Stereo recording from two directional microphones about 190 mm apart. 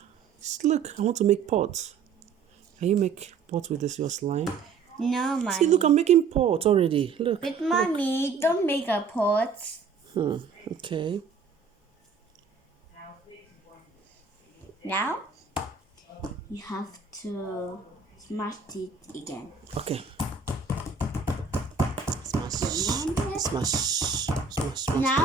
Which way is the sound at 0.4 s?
40° right (ahead or behind).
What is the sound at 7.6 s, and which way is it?
A child's voice, centre (ahead or behind).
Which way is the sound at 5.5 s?
40° right (ahead or behind).